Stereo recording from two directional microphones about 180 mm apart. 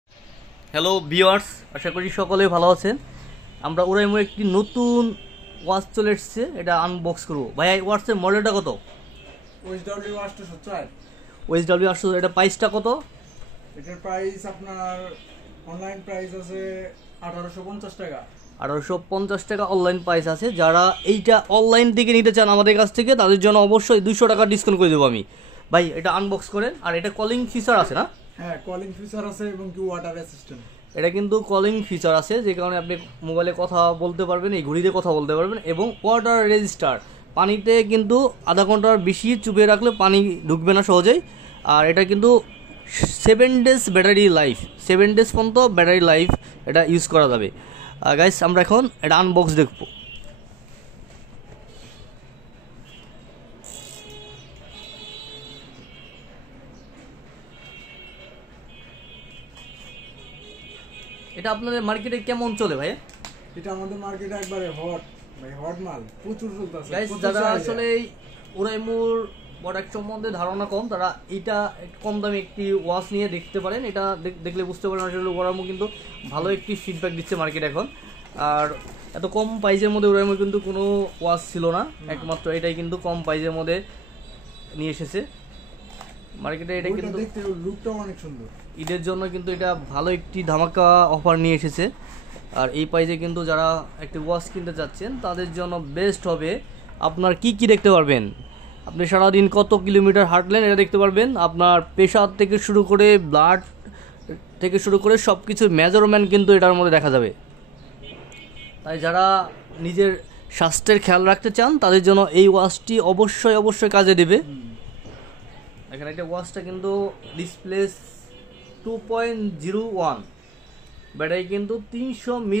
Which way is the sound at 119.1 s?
5° right (ahead or behind).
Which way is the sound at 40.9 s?
40° right (ahead or behind).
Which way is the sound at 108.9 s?
5° right (ahead or behind).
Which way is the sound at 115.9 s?
5° right (ahead or behind).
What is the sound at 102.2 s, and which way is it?
A man's voice, 40° right (ahead or behind).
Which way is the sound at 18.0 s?
10° right (ahead or behind).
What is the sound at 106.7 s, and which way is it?
Speech, 45° right (ahead or behind).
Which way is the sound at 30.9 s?
20° right (ahead or behind).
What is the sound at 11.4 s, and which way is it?
Speech, 20° right (ahead or behind).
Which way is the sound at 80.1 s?
15° right (ahead or behind).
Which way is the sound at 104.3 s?
40° right (ahead or behind).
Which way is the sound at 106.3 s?
30° right (ahead or behind).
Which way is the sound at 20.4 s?
25° right (ahead or behind).